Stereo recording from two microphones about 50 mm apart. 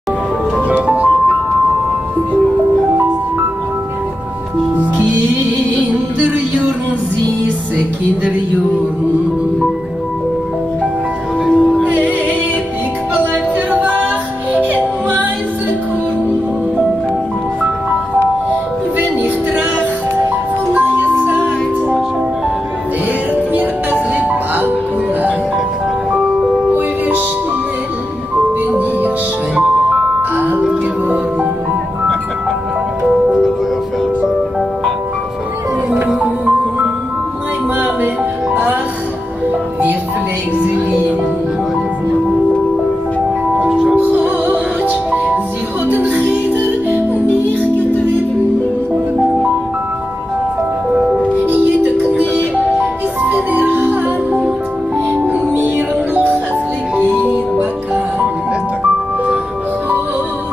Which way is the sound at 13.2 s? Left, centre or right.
Right.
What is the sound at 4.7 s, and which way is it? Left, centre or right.
Music, right.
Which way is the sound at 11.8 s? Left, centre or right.
Right.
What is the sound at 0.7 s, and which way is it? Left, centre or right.
Music, right.